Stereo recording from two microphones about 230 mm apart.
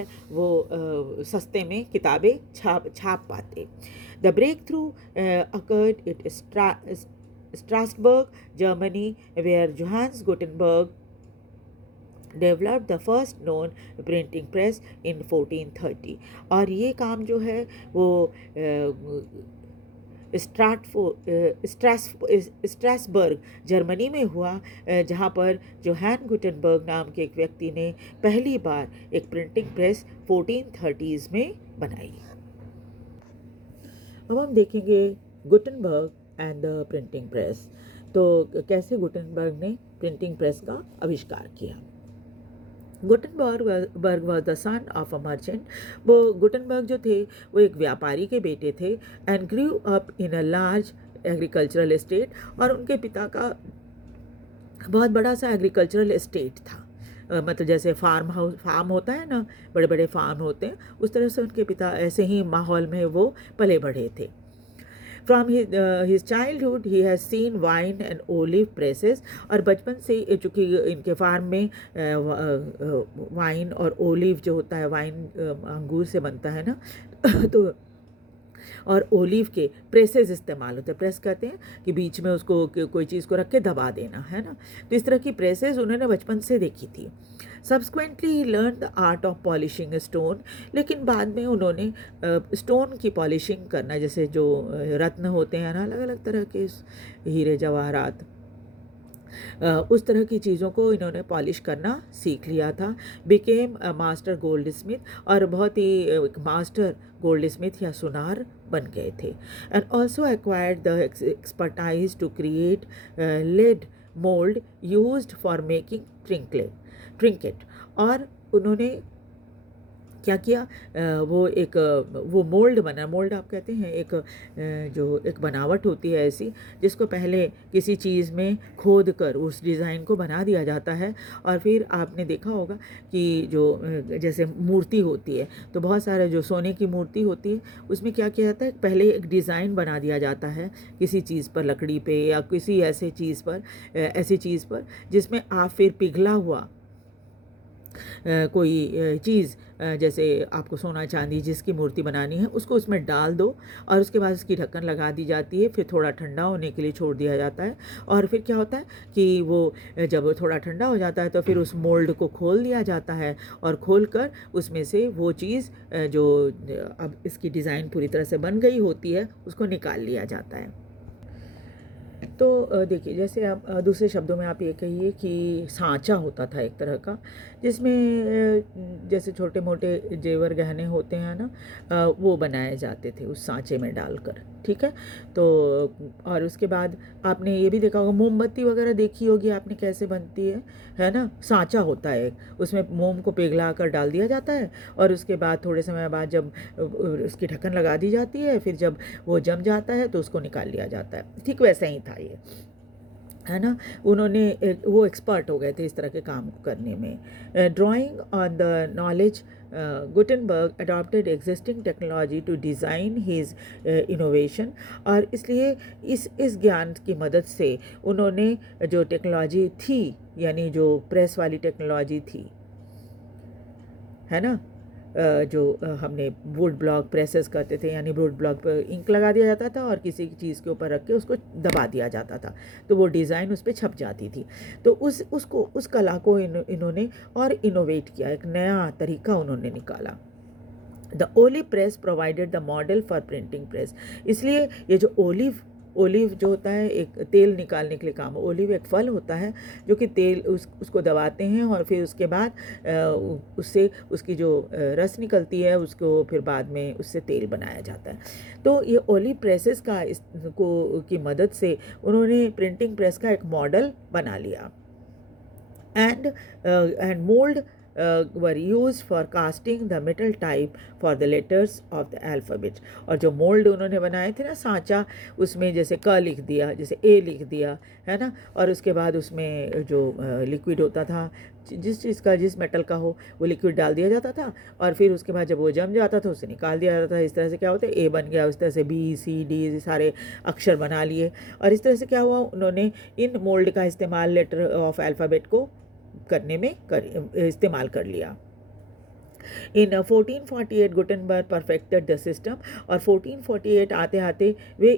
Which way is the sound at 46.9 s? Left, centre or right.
Right.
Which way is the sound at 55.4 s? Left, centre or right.
Right.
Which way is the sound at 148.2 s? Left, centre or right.
Right.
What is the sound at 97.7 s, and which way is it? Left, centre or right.
Speech, right.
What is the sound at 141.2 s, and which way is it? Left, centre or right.
Speech, right.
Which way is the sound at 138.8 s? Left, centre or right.
Right.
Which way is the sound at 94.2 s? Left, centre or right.
Right.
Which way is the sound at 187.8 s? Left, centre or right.
Right.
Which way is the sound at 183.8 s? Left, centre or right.
Right.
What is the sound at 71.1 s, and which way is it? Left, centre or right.
Speech, right.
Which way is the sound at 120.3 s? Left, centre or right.
Right.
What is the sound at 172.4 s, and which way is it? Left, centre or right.
Speech, right.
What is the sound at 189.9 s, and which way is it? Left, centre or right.
Speech, right.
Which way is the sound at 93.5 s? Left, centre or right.
Right.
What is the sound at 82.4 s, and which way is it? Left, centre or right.
A woman's voice, right.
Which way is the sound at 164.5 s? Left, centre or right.
Right.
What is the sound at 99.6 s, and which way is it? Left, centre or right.
Speech, right.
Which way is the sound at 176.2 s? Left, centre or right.
Right.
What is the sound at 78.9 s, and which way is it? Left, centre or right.
A woman's voice, right.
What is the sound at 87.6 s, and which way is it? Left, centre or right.
A woman's voice, right.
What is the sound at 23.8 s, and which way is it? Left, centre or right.
Speech, right.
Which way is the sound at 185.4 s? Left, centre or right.
Right.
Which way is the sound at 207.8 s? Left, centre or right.
Right.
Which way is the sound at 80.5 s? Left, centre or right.
Right.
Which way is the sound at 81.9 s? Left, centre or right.
Right.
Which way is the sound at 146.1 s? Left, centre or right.
Right.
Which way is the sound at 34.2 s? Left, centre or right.
Right.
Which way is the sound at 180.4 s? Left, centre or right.
Right.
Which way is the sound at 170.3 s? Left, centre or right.
Right.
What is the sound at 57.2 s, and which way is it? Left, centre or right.
Speech, right.